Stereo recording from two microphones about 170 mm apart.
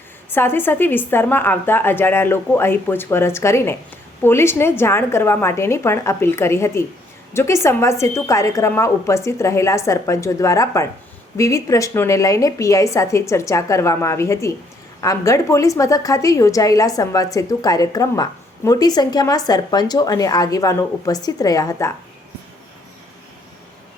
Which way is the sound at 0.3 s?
10° left (ahead or behind).